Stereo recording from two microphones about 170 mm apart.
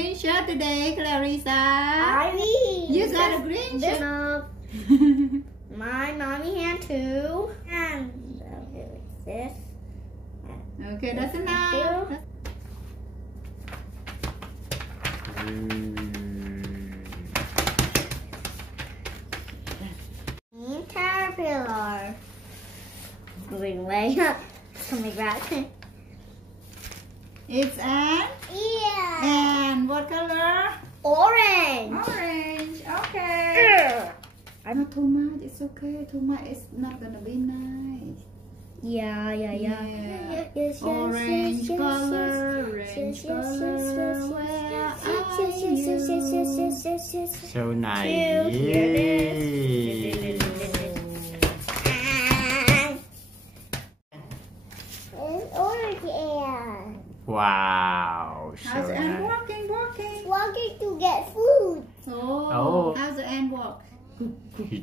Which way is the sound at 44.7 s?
50° right (ahead or behind).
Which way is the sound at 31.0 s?
20° right (ahead or behind).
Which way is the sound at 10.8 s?
45° right (ahead or behind).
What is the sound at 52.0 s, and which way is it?
Music, centre (ahead or behind).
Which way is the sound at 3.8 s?
5° right (ahead or behind).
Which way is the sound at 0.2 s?
50° right (ahead or behind).